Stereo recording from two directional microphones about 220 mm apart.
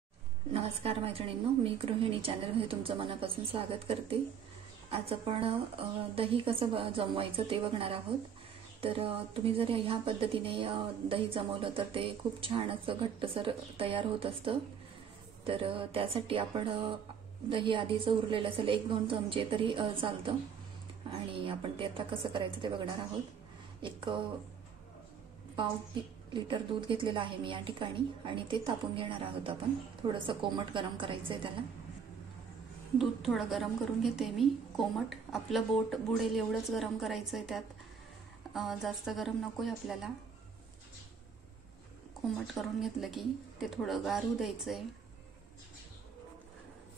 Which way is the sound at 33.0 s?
Centre (ahead or behind).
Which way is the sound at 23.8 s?
20° right (ahead or behind).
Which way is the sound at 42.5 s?
Centre (ahead or behind).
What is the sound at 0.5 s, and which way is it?
A woman's voice, 25° right (ahead or behind).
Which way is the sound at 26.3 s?
20° right (ahead or behind).